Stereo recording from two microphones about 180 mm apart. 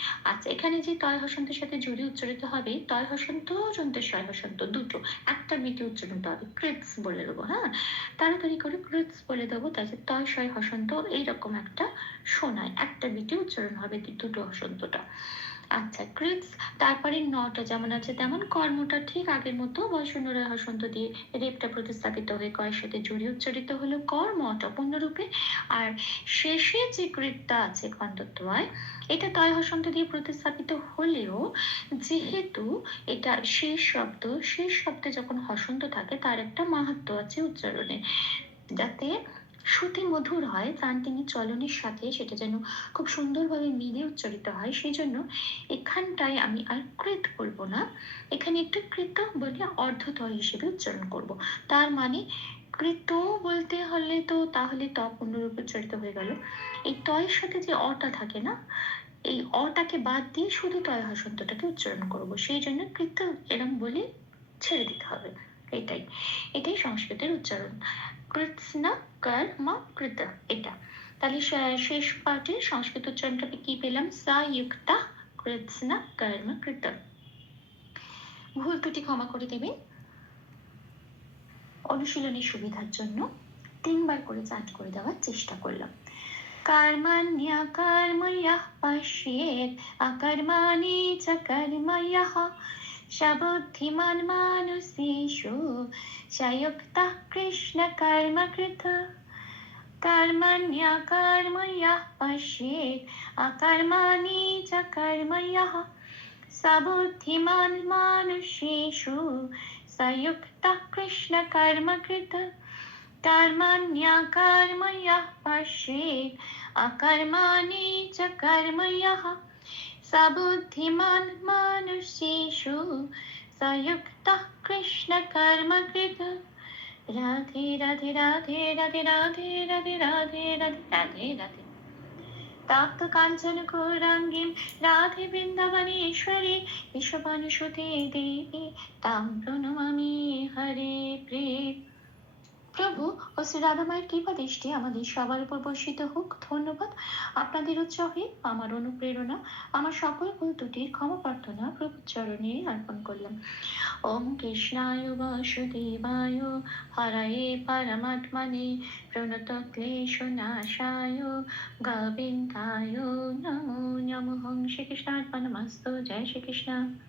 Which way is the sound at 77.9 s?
30° left (ahead or behind).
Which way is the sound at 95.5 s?
30° left (ahead or behind).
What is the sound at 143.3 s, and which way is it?
A woman's voice, 20° left (ahead or behind).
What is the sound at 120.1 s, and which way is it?
Female singing, 25° left (ahead or behind).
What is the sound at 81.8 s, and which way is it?
A woman's voice, 25° left (ahead or behind).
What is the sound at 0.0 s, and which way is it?
A woman's voice, 35° left (ahead or behind).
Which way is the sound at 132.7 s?
25° left (ahead or behind).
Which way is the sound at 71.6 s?
30° left (ahead or behind).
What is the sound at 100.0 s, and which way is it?
Child singing, 25° left (ahead or behind).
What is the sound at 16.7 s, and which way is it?
A woman's voice, 35° left (ahead or behind).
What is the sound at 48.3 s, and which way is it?
A woman's voice, 35° left (ahead or behind).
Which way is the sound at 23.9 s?
30° left (ahead or behind).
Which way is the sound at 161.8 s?
20° left (ahead or behind).